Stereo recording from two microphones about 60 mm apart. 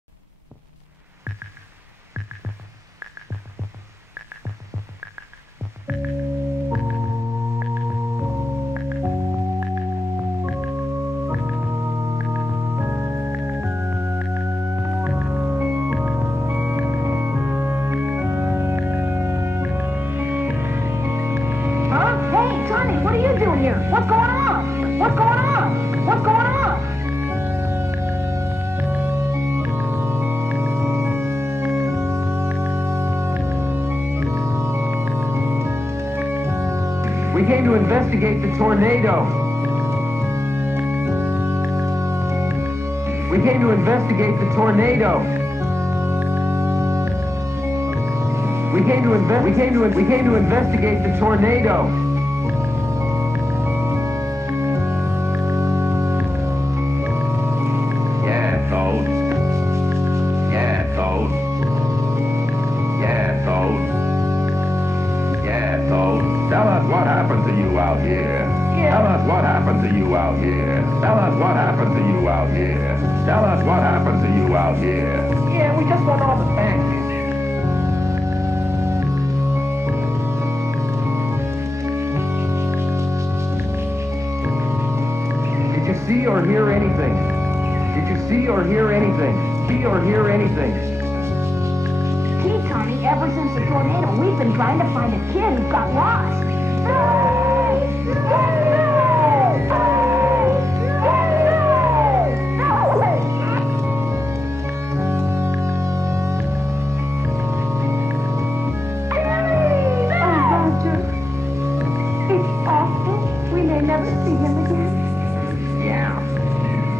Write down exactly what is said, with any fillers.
What's going on? What's going on? What's going on? We came to investigate the tornado. We came to investigate the tornado. We came to invest. We came to. We came to investigate the tornado. Tell us what happened to you out here. Yeah. Tell us what happened to you out here. Tell us what happened to you out here. Tell us what happened to you out here. Yeah, we just want all the facts. Did you see or hear anything? Did you see or hear anything? See or hear anything? Gee, Tommy, ever since the tornado, we've been trying to find a kid who got lost. It's awful. We may never see him again. Yeah.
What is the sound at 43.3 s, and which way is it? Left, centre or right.
Speech, right.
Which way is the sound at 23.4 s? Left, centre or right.
Right.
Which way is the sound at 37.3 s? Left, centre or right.
Right.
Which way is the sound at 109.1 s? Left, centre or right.
Right.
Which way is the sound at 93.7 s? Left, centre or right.
Right.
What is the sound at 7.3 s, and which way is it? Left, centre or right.
Music, right.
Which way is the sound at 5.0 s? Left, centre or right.
Right.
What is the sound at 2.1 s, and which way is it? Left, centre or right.
Music, right.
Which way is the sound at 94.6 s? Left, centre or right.
Right.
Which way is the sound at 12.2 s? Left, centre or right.
Right.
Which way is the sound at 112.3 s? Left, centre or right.
Right.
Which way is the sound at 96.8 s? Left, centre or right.
Right.